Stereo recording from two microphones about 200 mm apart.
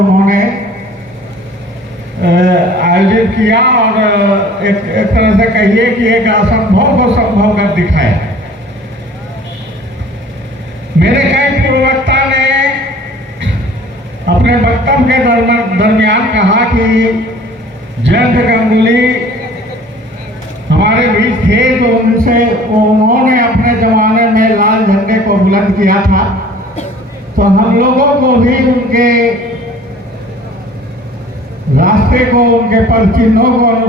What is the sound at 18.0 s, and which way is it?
Speech, 65° right (ahead or behind).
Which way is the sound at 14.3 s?
60° right (ahead or behind).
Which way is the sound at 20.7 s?
60° right (ahead or behind).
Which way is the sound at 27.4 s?
45° right (ahead or behind).